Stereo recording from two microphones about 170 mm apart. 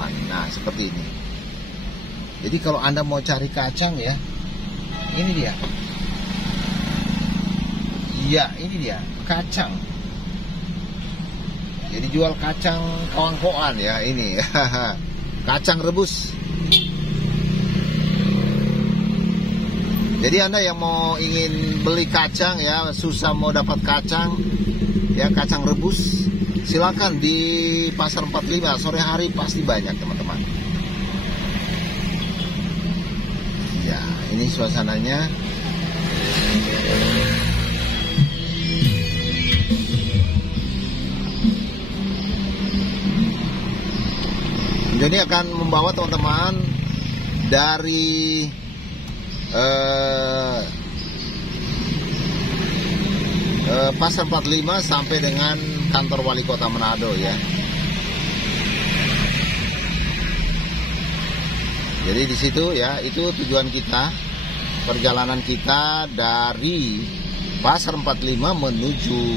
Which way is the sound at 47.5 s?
20° left (ahead or behind).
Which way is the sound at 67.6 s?
20° left (ahead or behind).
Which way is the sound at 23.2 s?
30° left (ahead or behind).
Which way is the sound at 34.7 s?
20° left (ahead or behind).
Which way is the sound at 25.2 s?
15° left (ahead or behind).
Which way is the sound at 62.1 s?
25° left (ahead or behind).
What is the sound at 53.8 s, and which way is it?
Speech, 25° left (ahead or behind).